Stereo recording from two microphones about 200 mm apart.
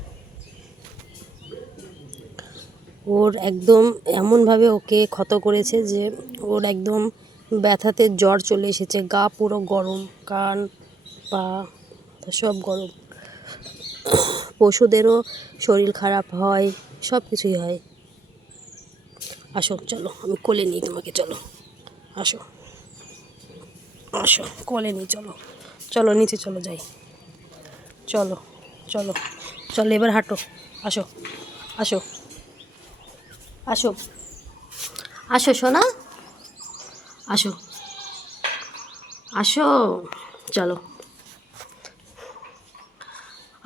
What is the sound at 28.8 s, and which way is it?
Cutlery, 5° right (ahead or behind).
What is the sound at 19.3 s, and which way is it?
Speech, 25° right (ahead or behind).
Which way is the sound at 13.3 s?
20° right (ahead or behind).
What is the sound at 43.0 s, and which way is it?
Turkey, 5° left (ahead or behind).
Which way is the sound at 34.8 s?
Centre (ahead or behind).